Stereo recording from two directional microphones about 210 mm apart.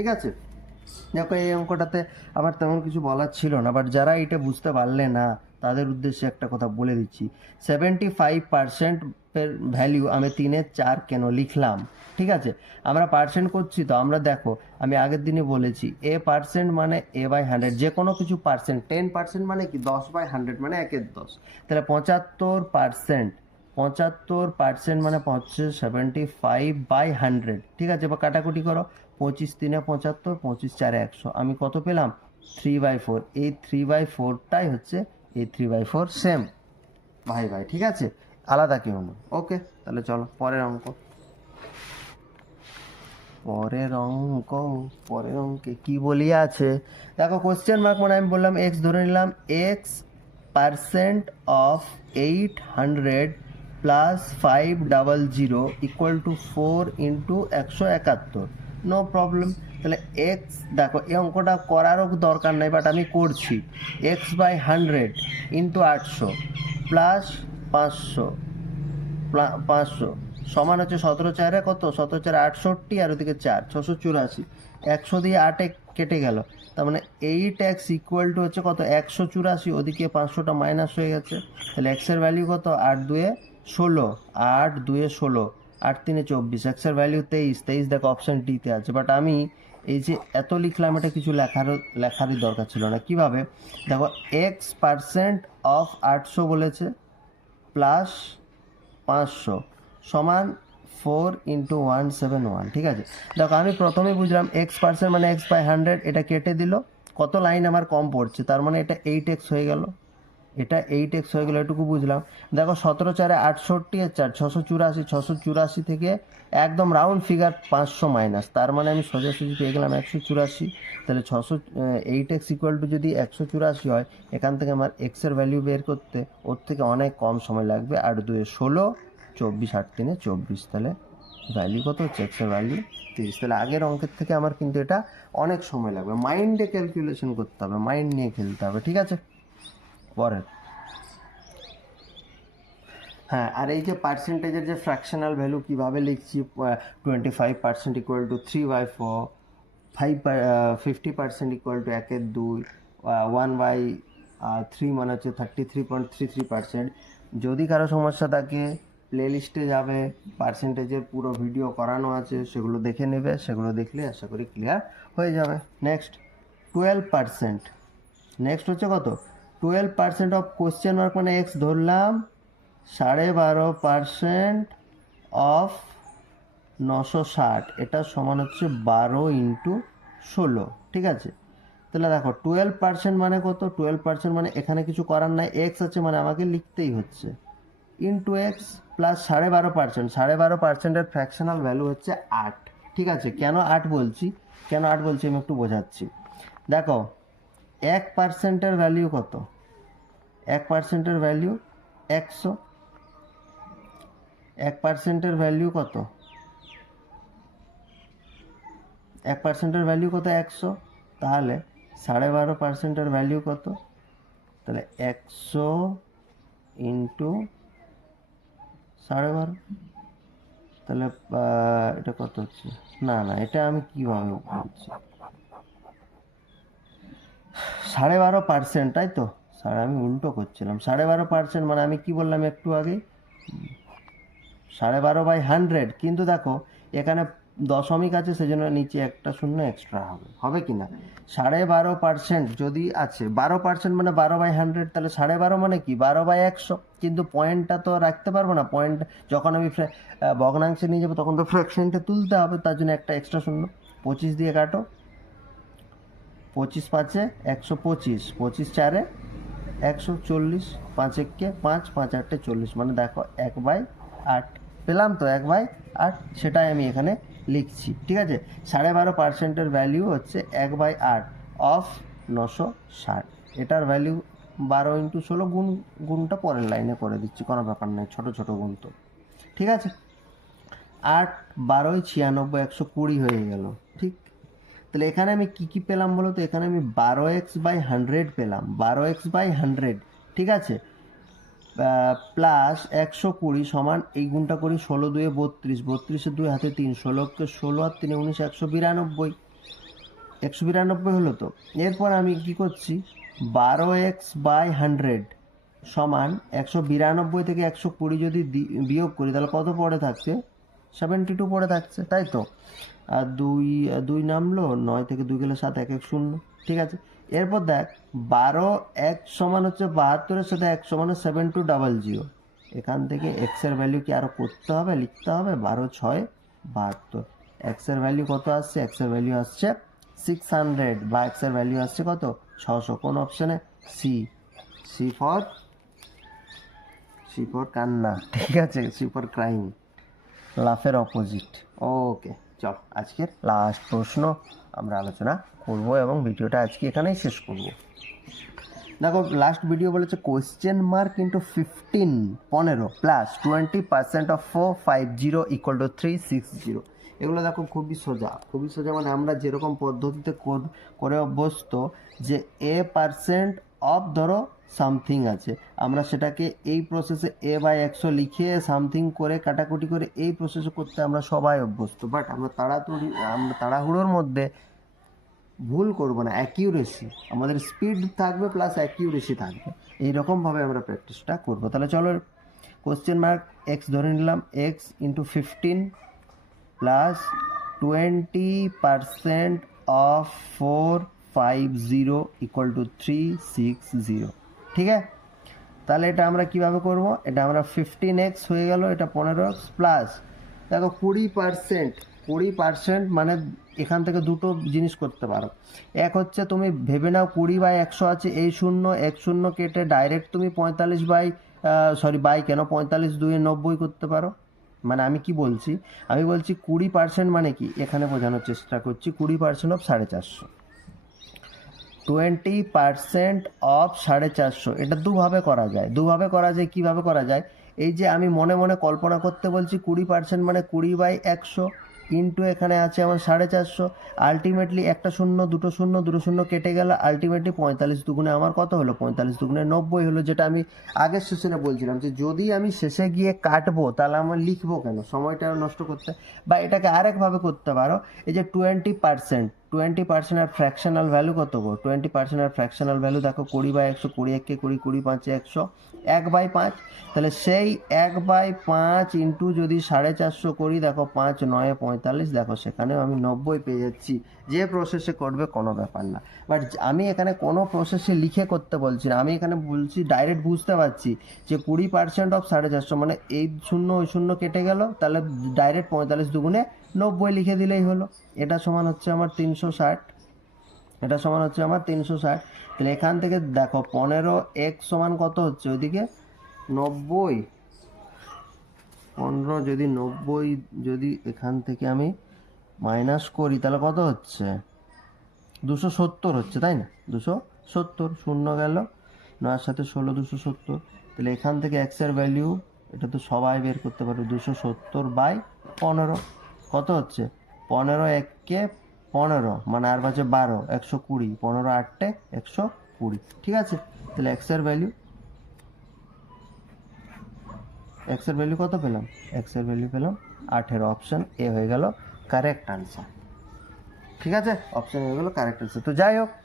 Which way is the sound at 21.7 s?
40° right (ahead or behind).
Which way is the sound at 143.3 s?
10° right (ahead or behind).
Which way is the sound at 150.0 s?
40° right (ahead or behind).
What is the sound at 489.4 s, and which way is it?
Speech, 10° right (ahead or behind).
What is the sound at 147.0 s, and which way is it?
Speech, 40° right (ahead or behind).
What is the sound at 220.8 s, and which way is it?
Speech, 30° right (ahead or behind).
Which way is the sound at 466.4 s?
25° right (ahead or behind).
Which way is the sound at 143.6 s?
15° right (ahead or behind).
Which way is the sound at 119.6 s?
30° right (ahead or behind).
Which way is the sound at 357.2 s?
25° right (ahead or behind).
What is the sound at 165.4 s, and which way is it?
A man's voice, 30° right (ahead or behind).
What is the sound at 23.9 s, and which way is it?
Speech, 35° right (ahead or behind).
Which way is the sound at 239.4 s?
30° right (ahead or behind).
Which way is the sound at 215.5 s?
30° right (ahead or behind).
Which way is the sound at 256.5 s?
30° right (ahead or behind).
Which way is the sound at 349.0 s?
25° right (ahead or behind).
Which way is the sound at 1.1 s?
15° right (ahead or behind).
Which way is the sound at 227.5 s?
20° right (ahead or behind).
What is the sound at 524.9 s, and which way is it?
Speech, 20° right (ahead or behind).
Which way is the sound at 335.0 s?
20° right (ahead or behind).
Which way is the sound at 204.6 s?
30° right (ahead or behind).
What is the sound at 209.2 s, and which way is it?
Speech, 30° right (ahead or behind).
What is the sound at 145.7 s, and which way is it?
Speech, 15° right (ahead or behind).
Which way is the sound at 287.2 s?
30° right (ahead or behind).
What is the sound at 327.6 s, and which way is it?
Speech, 25° right (ahead or behind).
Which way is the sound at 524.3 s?
5° right (ahead or behind).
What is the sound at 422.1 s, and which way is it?
Speech, 35° right (ahead or behind).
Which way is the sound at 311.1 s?
25° right (ahead or behind).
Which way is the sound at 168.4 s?
35° right (ahead or behind).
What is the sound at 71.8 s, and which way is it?
Speech, 40° right (ahead or behind).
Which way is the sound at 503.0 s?
30° right (ahead or behind).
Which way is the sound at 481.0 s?
30° right (ahead or behind).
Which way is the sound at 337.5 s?
15° right (ahead or behind).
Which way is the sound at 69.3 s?
35° right (ahead or behind).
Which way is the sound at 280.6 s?
30° right (ahead or behind).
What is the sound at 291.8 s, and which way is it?
Speech, 30° right (ahead or behind).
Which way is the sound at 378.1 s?
20° right (ahead or behind).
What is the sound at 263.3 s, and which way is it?
Speech, 30° right (ahead or behind).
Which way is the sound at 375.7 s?
15° right (ahead or behind).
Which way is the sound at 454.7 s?
30° right (ahead or behind).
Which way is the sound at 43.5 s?
15° right (ahead or behind).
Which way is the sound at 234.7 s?
30° right (ahead or behind).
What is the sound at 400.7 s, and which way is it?
Speech, 25° right (ahead or behind).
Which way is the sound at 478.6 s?
30° right (ahead or behind).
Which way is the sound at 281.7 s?
30° right (ahead or behind).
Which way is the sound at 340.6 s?
20° right (ahead or behind).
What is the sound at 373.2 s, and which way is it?
Speech, 5° right (ahead or behind).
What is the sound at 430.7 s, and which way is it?
Speech, 35° right (ahead or behind).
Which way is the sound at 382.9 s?
35° right (ahead or behind).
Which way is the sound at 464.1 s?
Centre (ahead or behind).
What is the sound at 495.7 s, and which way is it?
A man's voice, 25° right (ahead or behind).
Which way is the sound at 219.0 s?
30° right (ahead or behind).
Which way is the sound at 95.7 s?
30° right (ahead or behind).